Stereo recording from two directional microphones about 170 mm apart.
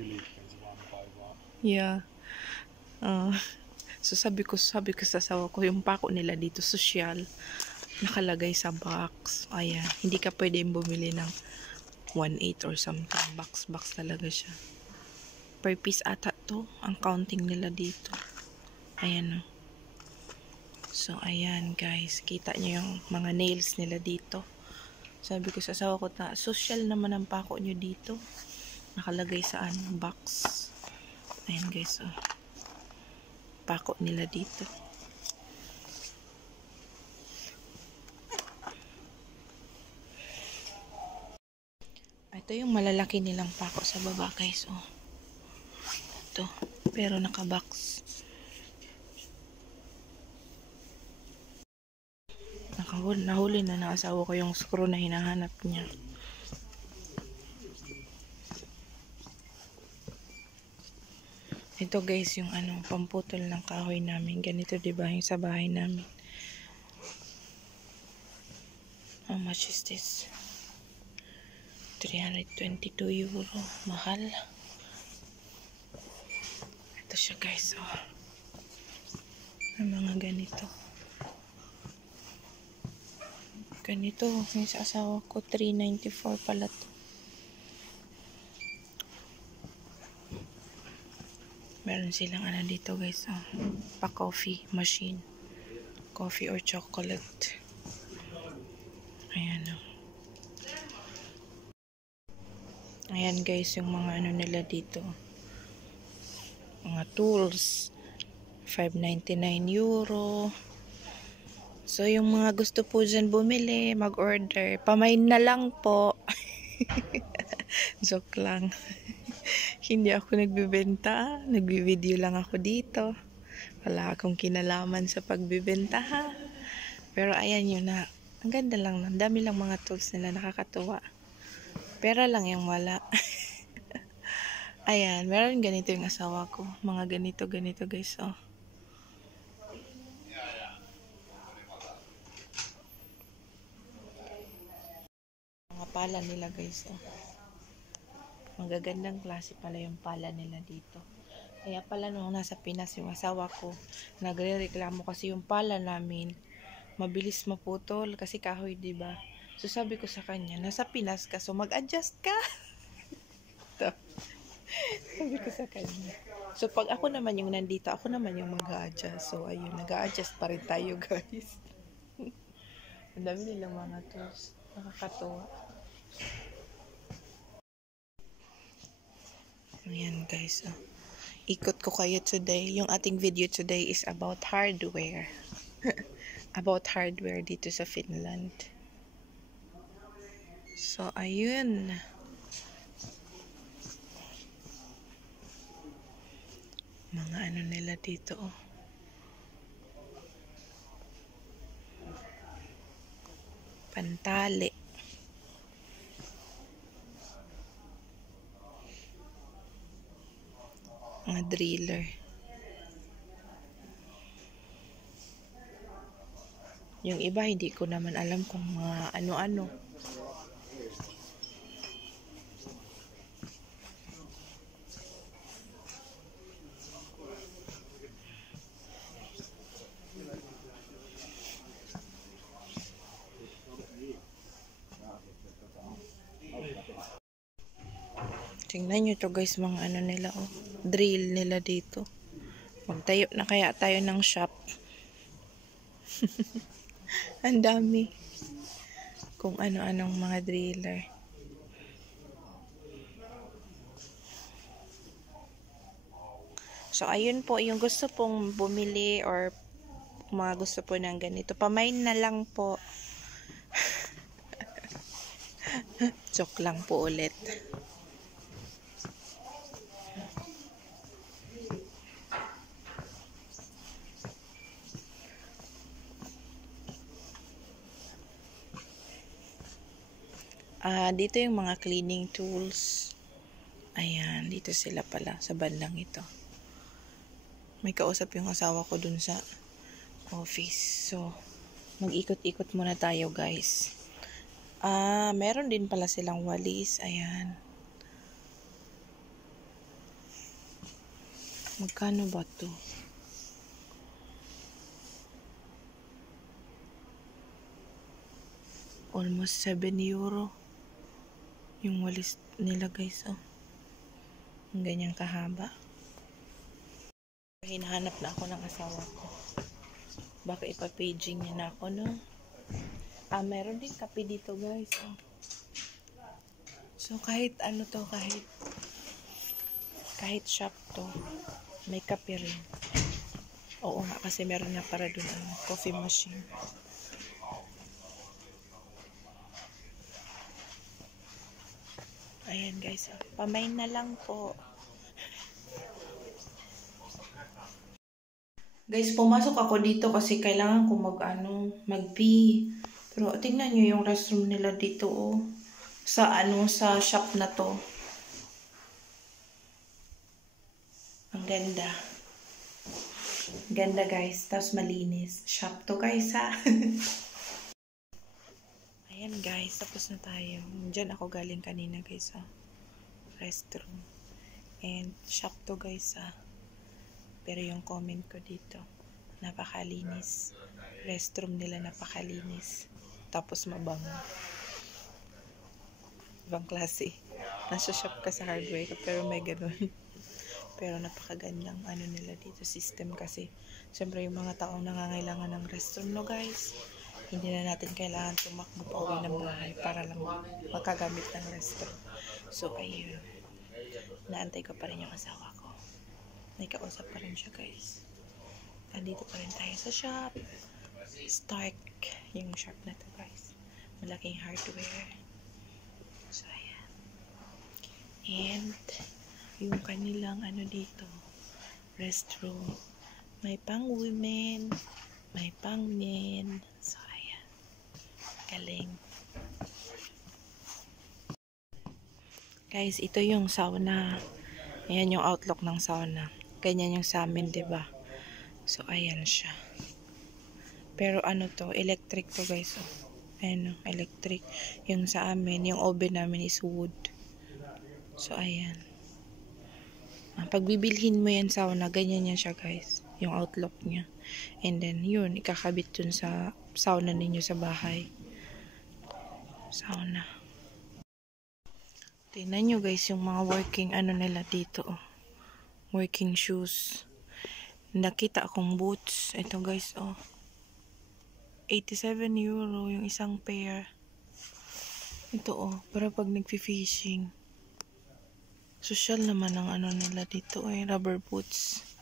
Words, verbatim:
one by one. Yeah. Uh, so sabi ko, sabi ko sa asawa ko, yung pako nila dito, social, nakalagay sa box. Ayan. Hindi ka pwede bumili ng one eight or something. Box, box talaga siya. Per piece ata to, ang counting nila dito. Ayan o. So, ayan guys. Kita nyo yung mga nails nila dito. Sabi ko sa asawa ko, ta, social naman ang pako nyo dito. Nakalagay sa ano, box. Ayan guys, oh. Pako nila dito. Ito yung malalaki nilang pako sa baba guys, oh. Ito, pero naka-box. Nakahuli, nahuli na ng asawa ko yung screw na hinahanap niya. Ito guys, yung ano, pamputol ng kahoy namin. Ganito, diba, yung sa bahay namin. How much is this? three hundred twenty-two euro. Mahal. Ito siya guys, oh. Ang mga ganito. Ganito, yung sa asawa ko, three ninety-four pala to. Meron silang ano dito guys, oh, pa-coffee machine. Coffee or chocolate. Ayan, oh. Ayan guys, yung mga ano nila dito. Mga tools. five ninety-nine euro. So, yung mga gusto po dyan bumili, mag-order. Pamain na lang po. Joke lang. Hindi ako nagbibenta. Nagbi-video lang ako dito. Wala akong kinalaman sa pagbibenta, ha. Pero ayan yun na. Ang ganda lang. Ang dami lang mga tools nila. Nakakatuwa. Pera lang yung wala. Ayan. Meron ganito yung asawa ko. Mga ganito, ganito guys. Oh. Mga pala nila guys. Oh. Magagandang klase pala yung pala nila dito. Kaya pala nung nasa Pinas yung asawa ko, nagre-reklamo kasi yung pala namin mabilis maputol kasi kahoy, diba? So sabi ko sa kanya, nasa Pinas ka, so mag-adjust ka. Sabi ko sa kanya. So pag ako naman yung nandito, ako naman yung mag-a-adjust. So ayun, nag-a-adjust pa rin tayo guys. Ang dami nilang mga tools. Nakakatuwa. Ayan guys, oh. Ikot ko kayo today. Yung ating video today is about hardware. About hardware dito sa Finland. So, ayun. Mga ano nila dito, oh. Pantali. Mga driller. Yung iba, hindi ko naman alam kung mga ano-ano. Tingnan nyo to guys, mga ano nila, oh. Drill nila dito. Magtayo na kaya tayo ng shop. Ang dami. Kung ano-anong mga driller. So, ayun po, yung gusto pong bumili or mga gusto po ng ganito, pamain na lang po. Joke lang po ulit. Uh, dito yung mga cleaning tools. Ayan, dito sila pala sa bandang ito. May kausap yung asawa ko dun sa office. So, mag-ikot-ikot muna tayo, guys. Ah, uh, meron din pala silang walis. Ayan. Magkano ba to? Almost seven euro. Yung walis nila, guys. Oh. Ang ganyang kahaba. Hinahanap na ako ng asawa ko. Baka ipapaging niya na ako, no? Ah, meron din kape dito, guys. Oh. So, kahit ano to, kahit kahit shop to, may kape rin. Oo nga, kasi meron nga para dun ang coffee machine. Ayan, guys. Oh. Pamain na lang po. Guys, pumasok ako dito kasi kailangan ko mag, ano, mag-pee. Pero, tingnan nyo yung restroom nila dito, oh. Sa, ano, sa shop na to. Ang ganda. Ganda, guys. Tapos, malinis. Shop to, guys, ha? Ayan, guys. Tapos na tayo. Diyan ako galing kanina, guys, ha? Restroom. And, shop to, guys, ha? Pero yung comment ko dito, napakalinis. Restroom nila napakalinis. Tapos mabango. Ibang klase. Nasa shop ka sa hardware, pero may ganun. Pero napakagandang ano nila dito, system kasi. Siyempre yung mga taong nangangailangan ng restroom, no guys? Hindi na natin kailangan tumakbo pa uwi ng bahay para lang makagamit ng restroom. So, ayun. Naantay ko pa rin yung asawa ko. May kausap pa rin siya, guys. Nandito pa rin tayo sa shop. Stark yung shop na to, guys. Malaking hardware. So, ayan. And, yung kanilang ano dito, restroom. May pang women, may pang men. So, ayan. Galing. Guys, ito yung sauna. Ayan yung outlook ng sauna. Ganyan yung sa amin, diba? So, ayan siya. Pero ano to, electric to, guys. Oh. Ayan, electric. Yung sa amin, yung oven namin is wood. So, ayan. Ah, pag bibilhin mo yan sauna, ganyan yan siya, guys. Yung outlook niya. And then, yun, ikakabit dun sa sauna ninyo sa bahay. Sauna. Tingnan nyo, guys, yung mga working ano nila dito, oh. Working shoes. Nakita akong boots. Ito, guys, oh. eighty-seven euro yung isang pair. Ito, oh. Para pag nagfi-fishing. Social naman ang ano nila dito, eh. Rubber boots.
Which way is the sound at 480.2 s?
Centre (ahead or behind).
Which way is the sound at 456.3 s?
15° right (ahead or behind).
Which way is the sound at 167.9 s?
15° left (ahead or behind).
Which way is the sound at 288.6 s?
40° right (ahead or behind).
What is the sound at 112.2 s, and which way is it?
Speech, 25° right (ahead or behind).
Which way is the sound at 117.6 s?
60° right (ahead or behind).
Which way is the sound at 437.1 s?
5° right (ahead or behind).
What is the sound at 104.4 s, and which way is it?
Speech, 65° right (ahead or behind).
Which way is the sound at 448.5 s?
65° right (ahead or behind).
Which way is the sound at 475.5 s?
20° right (ahead or behind).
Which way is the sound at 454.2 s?
65° right (ahead or behind).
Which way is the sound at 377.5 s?
5° left (ahead or behind).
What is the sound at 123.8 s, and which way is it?
Speech, 5° left (ahead or behind).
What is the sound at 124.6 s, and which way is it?
Speech, 15° right (ahead or behind).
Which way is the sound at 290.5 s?
70° right (ahead or behind).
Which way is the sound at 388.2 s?
20° left (ahead or behind).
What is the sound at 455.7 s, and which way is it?
Speech, 65° right (ahead or behind).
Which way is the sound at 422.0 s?
Centre (ahead or behind).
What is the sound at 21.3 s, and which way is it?
Speech, 60° right (ahead or behind).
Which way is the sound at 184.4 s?
20° left (ahead or behind).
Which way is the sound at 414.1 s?
5° left (ahead or behind).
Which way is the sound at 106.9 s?
5° right (ahead or behind).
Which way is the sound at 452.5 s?
Centre (ahead or behind).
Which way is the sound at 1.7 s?
55° right (ahead or behind).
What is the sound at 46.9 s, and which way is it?
Speech, 5° right (ahead or behind).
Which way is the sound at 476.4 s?
65° right (ahead or behind).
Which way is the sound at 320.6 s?
Centre (ahead or behind).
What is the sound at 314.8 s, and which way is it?
Speech, 15° left (ahead or behind).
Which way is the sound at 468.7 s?
15° right (ahead or behind).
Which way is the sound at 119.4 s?
65° right (ahead or behind).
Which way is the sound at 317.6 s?
Centre (ahead or behind).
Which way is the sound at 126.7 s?
10° right (ahead or behind).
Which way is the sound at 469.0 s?
5° left (ahead or behind).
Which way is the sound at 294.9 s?
10° left (ahead or behind).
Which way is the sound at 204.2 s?
Centre (ahead or behind).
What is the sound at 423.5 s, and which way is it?
Speech, 40° left (ahead or behind).